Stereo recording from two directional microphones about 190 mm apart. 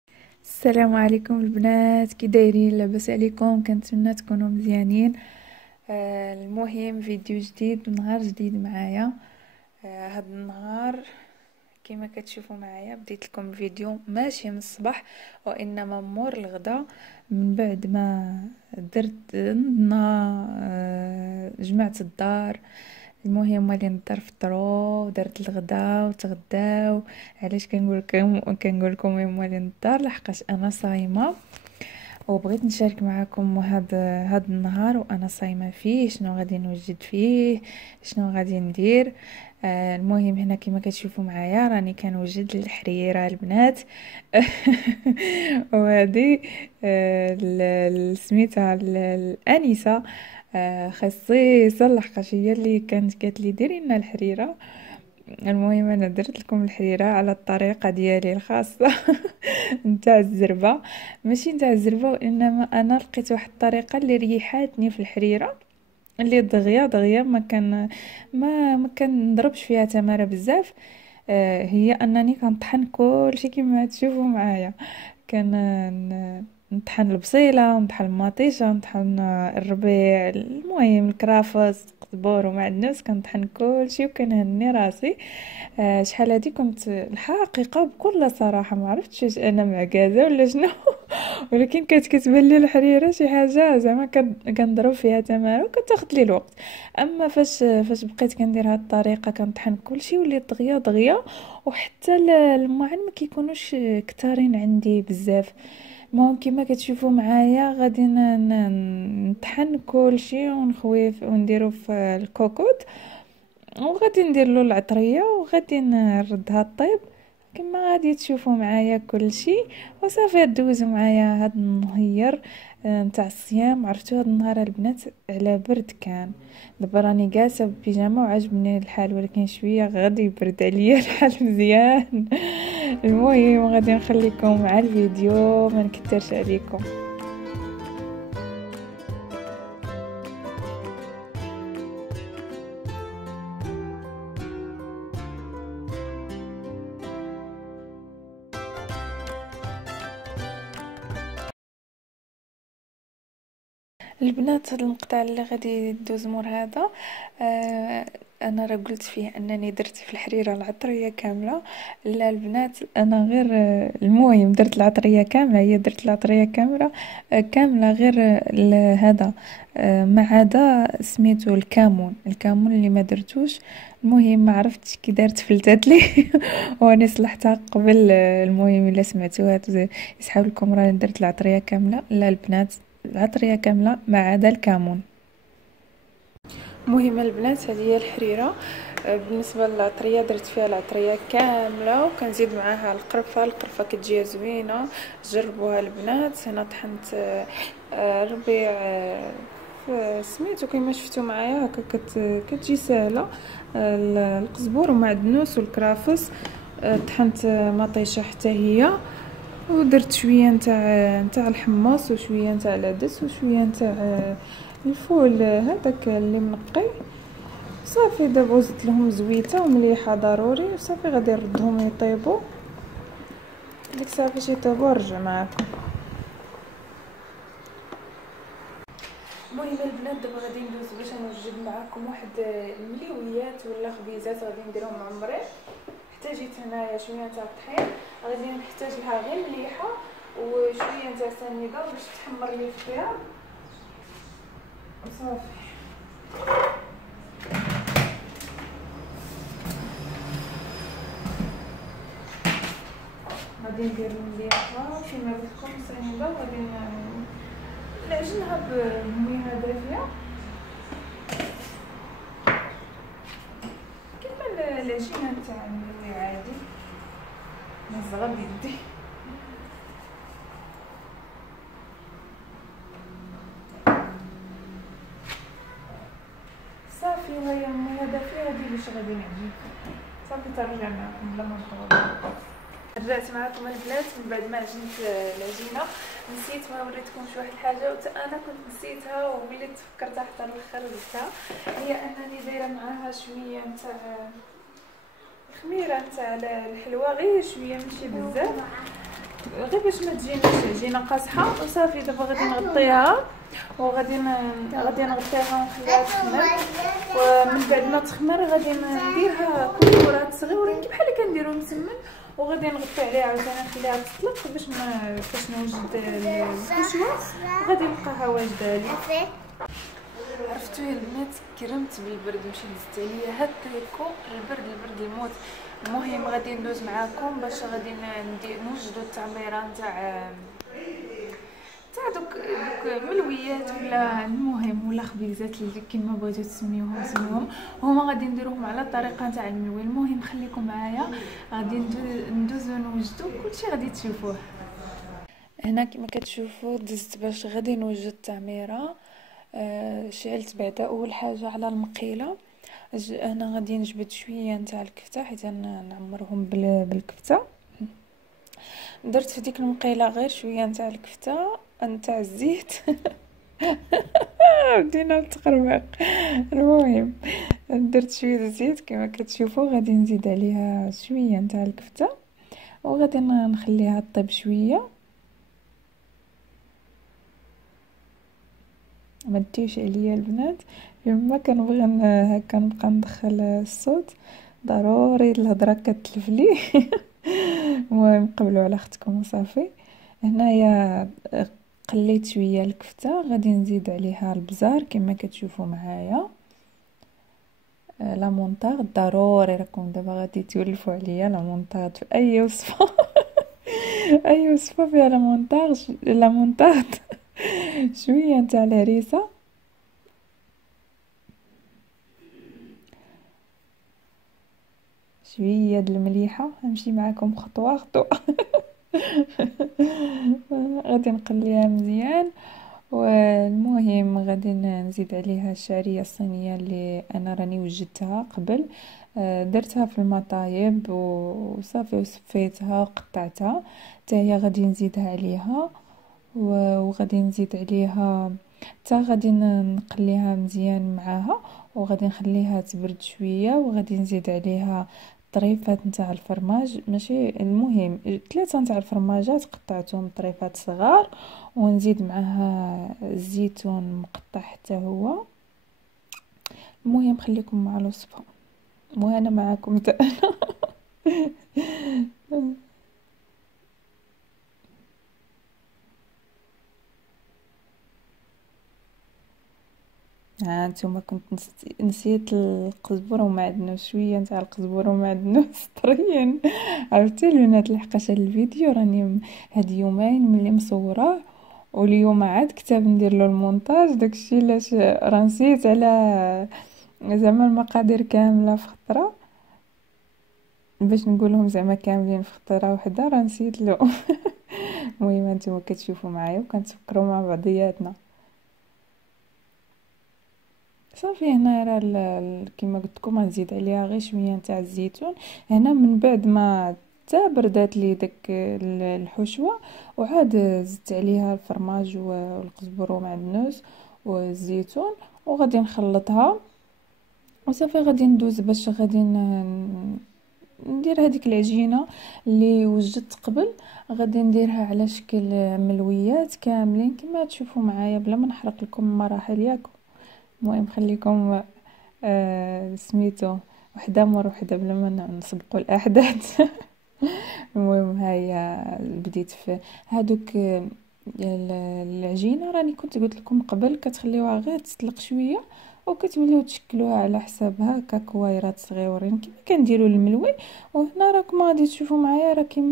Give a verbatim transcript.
السلام عليكم البنات، كي دايرين؟ لاباس عليكم؟ كنتمنى تكونوا مزيانين. آه المهم فيديو جديد ونهار جديد معايا. آه هاد النهار كما كتشوفوا معايا بديت لكم الفيديو ماشي من الصباح وانما مور الغدا، من بعد ما درت نضنا آه جمعت الدار. المهم ولينا الدار فطروا ودرت الغدا وتغداو. علاش كنقول لكم كنقول لكم ولينا الدار؟ لحقاش انا صايمه وبغيت نشارك معكم هذا هذا النهار وانا صايمه فيه، شنو غادي نوجد فيه، شنو غادي ندير. آه المهم هنا كما كتشوفوا معايا راني كنوجد الحريره البنات وهذه آه سميتها الانسه آه خصيصه، لحقاش هي اللي كانت قالت لي ديري لنا الحريره. المهم انا درت لكم الحريره على الطريقه ديالي الخاصه نتاع الزربه، ماشي نتاع الزربه وانما انا لقيت واحد الطريقه اللي ريحاتني في الحريره، اللي دغيا دغيا ما كان ما ما كنضربش فيها تماره بزاف. آه هي انني كنطحن كلشي كما تشوفوا معايا، كان نطحن البصيله، نطحن المطيشه، نطحن الربيع، المهم الكرافس، القزبور ومعدنوس، كنطحن كلشي وكنهني راسي. آه شحال هادي كنت الحقيقه بكل صراحه ما عرفتش واش انا معكازه ولا شنو ولكن كانت كتبان لي الحريره شي حاجه زعما كنضرب فيها تماره وكتاخذ لي الوقت. اما فاش فاش بقيت كندير هاد الطريقه كنطحن كلشي وليت دغيا دغيا، وحتى المعن ما كيكونوش كثارين عندي بزاف. المهم كما كتشوفوا معايا غادي نطحن كلشي ونخوي ونديرو في الكوكوط، وغادي ندير له العطريه وغادي نردها الطيب كما غادي تشوفوا معايا كلشي. وصافي دوزوا معايا هاد النهير نتاع الصيام. عرفتوا هاد النهار البنات على برد كان، دابا راني جالسه ببيجامه وعجبني الحال، ولكن شويه غادي يبرد عليا الحال مزيان. المهم غادي نخليكم مع الفيديو ما نكثرش عليكم. البنات هذا المقطع اللي غادي ندوز مور هذا آه انا راه قلت فيه انني درت في الحريره العطريه كامله. لا البنات انا غير آه المهم درت العطريه كامله، هي درت العطريه كامله آه كامله غير آه هذا آه ما عدا سميتو الكمون الكمون اللي ما درتوش. المهم ما عرفتش كي دارت فلتات لي وانا صلحتها قبل. آه المهم الا سمعتوها يسحب لكم راني درت العطريه كامله. لا البنات العطريه كامله ما عدا الكمون. مهمه البنات هذه هي الحريره. بالنسبه للعطريه درت فيها العطريه كامله وكنزيد معاها القرفه. القرفه كتجي زوينه، جربوها البنات. هنا طحنت ربيع سميتو كما شفتوا معايا هكا كتجي سهله. القزبور ومعدنوس والكرافس. طحنت مطيشه حتى هي، ودرت شويه نتاع نتاع الحمص وشويه نتاع العدس وشويه نتاع الفول هذاك اللي منقي. صافي دابا زدت لهم زويته ومليحه ضروري، وصافي غادي نردهم يطيبوا. ديك الساعه فاش يطيبوا نرجع معكم. المهم البنات دابا غادي ندوز باش نوجد معكم واحد المليويات ولا خبيزات غادي نديرهم معمرين. احتاجيت هنايا شويه تاع الطحين، غادي نحتاج لها غير مليحه وشويه تاع سنيده باش تحمر لي فيها وصافي. غادي ندير مليحه كيما قلت لكم سنيده، وغادي نعجنها بمية دافيه كيما العجينه تاع الملي عادي، نزغها بيدي. صافي وهي المية دافيه هادي باش غادي نعجن. صافي ترجع معكم بلا ما نطول. رجعت معكم البنات من بعد ما عجنت العجينه. نسيت ما وريتكمش واحد الحاجه وتا انا كنت نسيتها ووليت تفكرتها حتى الاخر درتها، هي انني دايره معاها شويه نتاع الخميره تاع الحلوه غير شويه ماشي بزاف، غير باش ما تجيناش عجينه قاصحه وصافي. دابا غادي نغطيها وغادي غادي نغطيها ونخليها تخمر، ومن بعد ما تخمر غادي نديرها كورات صغيورين بحال اللي كنديرو مسمن، وغادي نغطي عليها عاوتاني نخليها تطلق باش ما باش نوجد الكشوه، وغادي نلقاها واجده لي. عرفتوا يا البنات كرمت بالبرد مشيت دزت عليا هاد الطريكو البرد البرد الموت. المهم غادي ندوز معاكم باش غادي نوجدوا التعميره نتاع تاع دوك دوك ملويات ولا المهم ولا خبيزات اللي كيما بغيتو تسميوهم سميوهم، هما غادي نديروهم على الطريقه تاع الملوي. المهم خليكم معايا غادي ندوزو نوجدو كلشي غادي تشوفوه. هنا كما كتشوفوا دزت باش غادي نوجد التعميره. آه شعلت بعدا اول حاجه على المقيله. انا غادي نجبد شويه نتاع الكفته حيت نعمرهم بالكفته. درت في ديك المقيله غير شويه نتاع الكفته نتاع الزيت بدينا نتقربق. المهم درت شويه الزيت كما كتشوفوا، غادي نزيد عليها شويه نتاع الكفته وغادي نخليها طيب شويه، ما تجيوش عليا البنات. لما كنبغي هكا نبقى ندخل الصوت ضروري الهضره كتلف لي. المهم قبلوا على اختكم وصافي. هنايا قليت شويه الكفته، غادي نزيد عليها البزار كما كتشوفوا معايا لا مونطاغ. ضروري راكم دابا غادي تولفوا عليا لا مونطاغ في اي وصفه اي وصفه فيها لا مونطاغ لا مونطاغ. شويه نتاع الهريسه شويه د المليحه. نمشي معكم خطوه خطوه. غادي نقليها مزيان، والمهم غادي نزيد عليها الشعريه الصينيه اللي انا راني وجدتها قبل. درتها في المطايب وصافي وصفيتها وقطعتها، حتى هي غادي نزيدها عليها وغادي نزيد عليها حتى غادي نقليها مزيان معاها، وغادي نخليها تبرد شويه، وغادي نزيد عليها طريفات نتاع الفرماج. ماشي المهم ثلاثه نتاع الفرماجات قطعتهم طريفات صغار، ونزيد معها الزيتون مقطع حتى هو. المهم خليكم مع الوصفه وانا معكم حتى انا. ها انتما كنت نسيت القزبره ومعدنوس، شويه نتاع القزبره ومعدنوس طريين. عرفتي البنات لحقاش هاد الفيديو راني هاد يومين ملي مصوره، واليوم عاد كتاب ندير له المونتاج. داكشي علاش راه نسيت على زعما المقادير كامله في خطره باش نقولهم زعما كاملين في خطره وحده، راه نسيت له. المهم انتما كتشوفوا معايا وكنتفكروا مع بعضياتنا صافي. هنا راه كما قلت لكم غنزيد عليها غير شويه نتاع الزيتون. هنا من بعد ما حتى بردات لي داك الحشوه، وعاد زدت عليها الفرماج والقزبر ومعدنوس والزيتون، وغادي نخلطها وصافي. غادي ندوز باش غادي ندير هذيك العجينه اللي وجدت قبل، غادي نديرها على شكل ملويات كاملين كما تشوفوا معايا بلا ما نحرق لكم المراحل ياكم. المهم خليكم آه سميتو وحده مره وحده بلا ما نسبقوا الاحداث. المهم هيا بديت في هادوك العجينه، راني كنت قلت لكم قبل كتخليوها غير تطلق شويه وكتوليو تشكلوها على حسابها ككويرات صغيورين كما كنديروا الملوي. وهنا راكم غادي تشوفوا معايا راه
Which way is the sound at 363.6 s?
35° right (ahead or behind).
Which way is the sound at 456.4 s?
45° right (ahead or behind).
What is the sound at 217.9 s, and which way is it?
A woman's voice, 25° right (ahead or behind).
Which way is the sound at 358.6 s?
50° right (ahead or behind).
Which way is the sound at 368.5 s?
45° right (ahead or behind).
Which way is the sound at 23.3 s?
55° right (ahead or behind).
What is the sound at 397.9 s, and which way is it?
Speech, 40° right (ahead or behind).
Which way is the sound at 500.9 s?
40° right (ahead or behind).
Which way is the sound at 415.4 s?
45° right (ahead or behind).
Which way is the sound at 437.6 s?
45° right (ahead or behind).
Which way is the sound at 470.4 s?
50° right (ahead or behind).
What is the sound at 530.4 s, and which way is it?
Speech, 45° right (ahead or behind).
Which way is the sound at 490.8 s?
45° right (ahead or behind).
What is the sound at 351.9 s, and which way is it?
Speech, 40° right (ahead or behind).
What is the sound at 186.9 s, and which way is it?
Speech, 35° right (ahead or behind).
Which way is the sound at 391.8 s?
45° right (ahead or behind).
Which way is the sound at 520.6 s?
40° right (ahead or behind).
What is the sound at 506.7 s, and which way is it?
Speech, 45° right (ahead or behind).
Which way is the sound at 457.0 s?
45° right (ahead or behind).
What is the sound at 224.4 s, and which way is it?
A woman's voice, 20° right (ahead or behind).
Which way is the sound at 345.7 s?
45° right (ahead or behind).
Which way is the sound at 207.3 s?
30° right (ahead or behind).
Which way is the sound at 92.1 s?
45° right (ahead or behind).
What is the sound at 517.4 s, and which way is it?
Speech, 40° right (ahead or behind).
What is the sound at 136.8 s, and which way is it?
Music, centre (ahead or behind).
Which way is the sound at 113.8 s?
45° right (ahead or behind).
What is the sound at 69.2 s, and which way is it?
Speech, 45° right (ahead or behind).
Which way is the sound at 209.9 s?
50° right (ahead or behind).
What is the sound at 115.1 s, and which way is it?
A woman's voice, 45° right (ahead or behind).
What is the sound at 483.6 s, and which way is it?
A woman's voice, 45° right (ahead or behind).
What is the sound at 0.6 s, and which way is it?
A woman's voice, 55° right (ahead or behind).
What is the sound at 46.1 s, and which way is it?
Speech, 50° right (ahead or behind).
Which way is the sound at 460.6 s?
45° right (ahead or behind).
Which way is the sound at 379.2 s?
45° right (ahead or behind).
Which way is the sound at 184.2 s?
50° right (ahead or behind).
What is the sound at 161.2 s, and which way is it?
Speech, 45° right (ahead or behind).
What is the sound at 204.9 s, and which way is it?
Speech, 45° right (ahead or behind).